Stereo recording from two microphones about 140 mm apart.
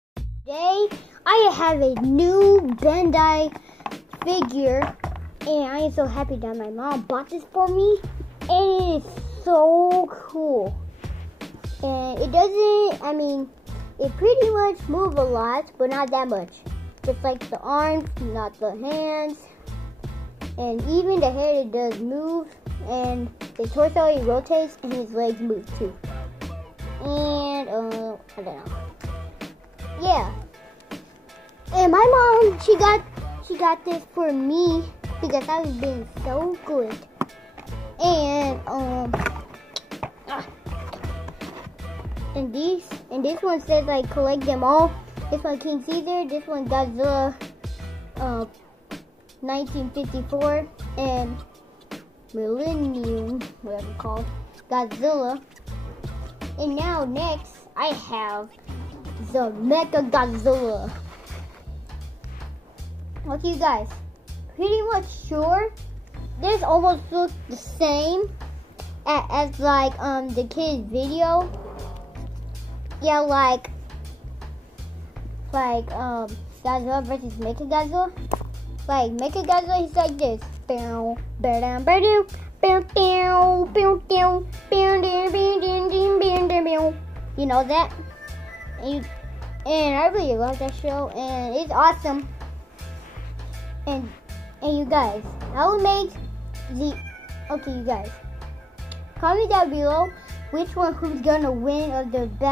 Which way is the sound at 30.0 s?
10° right (ahead or behind).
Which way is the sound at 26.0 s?
Centre (ahead or behind).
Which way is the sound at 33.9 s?
Centre (ahead or behind).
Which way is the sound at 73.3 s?
30° right (ahead or behind).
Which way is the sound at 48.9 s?
Centre (ahead or behind).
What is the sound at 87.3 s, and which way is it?
A child's voice, 5° right (ahead or behind).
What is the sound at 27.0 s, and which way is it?
Speech, 10° right (ahead or behind).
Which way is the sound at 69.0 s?
Centre (ahead or behind).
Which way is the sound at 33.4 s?
15° right (ahead or behind).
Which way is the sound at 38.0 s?
Centre (ahead or behind).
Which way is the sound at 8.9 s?
10° left (ahead or behind).